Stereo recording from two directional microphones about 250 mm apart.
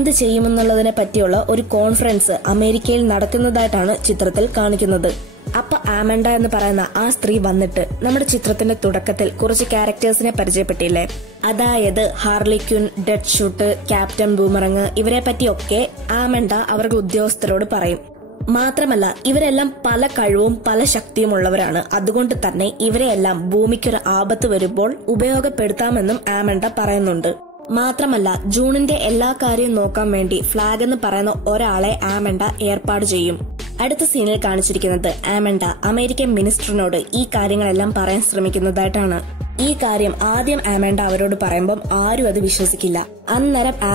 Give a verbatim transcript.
എന്ത് ചെയ്യുമെന്നുള്ളതിനെ പറ്റിയുള്ള ഒരു കോൺഫറൻസ് അമേരിക്കയിൽ നടക്കുന്നതായിട്ടാണ് ചിത്രത്തിൽ കാണിക്കുന്നത്. അപ്പൊ ആമൻഡ എന്ന് പറയുന്ന ആ സ്ത്രീ വന്നിട്ട് നമ്മുടെ ചിത്രത്തിന്റെ തുടക്കത്തിൽ കുറച്ച് ക്യാരക്ടേഴ്സിനെ പരിചയപ്പെട്ടില്ലേ? അതായത് ഹാർലി ക്വിൻ, ഡെഡ് ഷൂട്ട്, ക്യാപ്റ്റൻ ബൂമറങ്, ഇവരെ പറ്റിയൊക്കെ ആമൻഡ അവരുടെ ഉദ്യോഗസ്ഥരോട് പറയും. മാത്രമല്ല ഇവരെല്ലാം പല കഴിവും പല ശക്തിയും ഉള്ളവരാണ്. അതുകൊണ്ട് തന്നെ ഇവരെയെല്ലാം ഭൂമിക്കൊരു ആപത്ത് വരുമ്പോൾ ഉപയോഗപ്പെടുത്താമെന്നും ആമൻഡ പറയുന്നുണ്ട്. മാത്രമല്ല ജൂണിന്റെ എല്ലാ കാര്യവും നോക്കാൻ വേണ്ടി ഫ്ലാഗ് എന്ന് പറയുന്ന ഒരാളെ ആമൻഡ ഏർപ്പാട് ചെയ്യും. അടുത്ത സീനിൽ കാണിച്ചിരിക്കുന്നത് ആമൻഡ അമേരിക്കൻ മിനിസ്റ്ററിനോട് ഈ കാര്യങ്ങളെല്ലാം പറയാൻ ശ്രമിക്കുന്നതായിട്ടാണ്. ഈ കാര്യം ആദ്യം ആമൻഡ അവരോട് പറയുമ്പോൾ ആരും അത് വിശ്വസിക്കില്ല. അന്നേരം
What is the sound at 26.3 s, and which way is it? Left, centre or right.
Speech, right.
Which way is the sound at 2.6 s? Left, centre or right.
Right.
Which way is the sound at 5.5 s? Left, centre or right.
Right.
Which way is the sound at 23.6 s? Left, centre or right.
Right.